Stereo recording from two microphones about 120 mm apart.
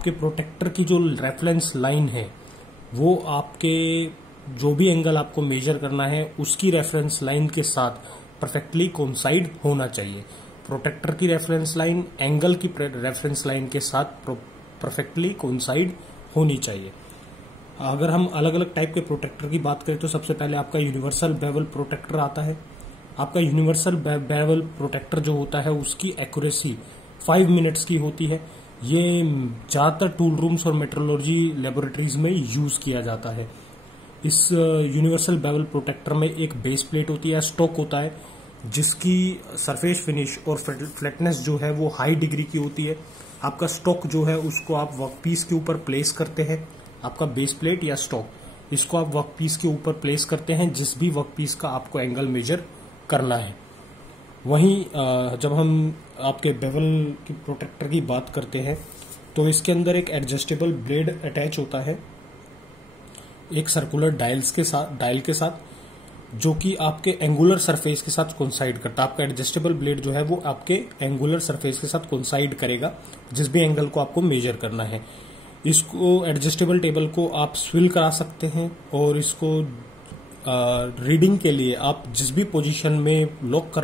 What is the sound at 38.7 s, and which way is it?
Speech, 25° left (ahead or behind).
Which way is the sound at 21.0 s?
55° left (ahead or behind).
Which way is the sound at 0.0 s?
45° left (ahead or behind).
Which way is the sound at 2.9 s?
50° left (ahead or behind).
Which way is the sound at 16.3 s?
50° left (ahead or behind).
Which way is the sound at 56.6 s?
90° left.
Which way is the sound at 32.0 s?
50° left (ahead or behind).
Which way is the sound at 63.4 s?
45° left (ahead or behind).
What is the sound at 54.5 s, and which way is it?
Speech, 50° left (ahead or behind).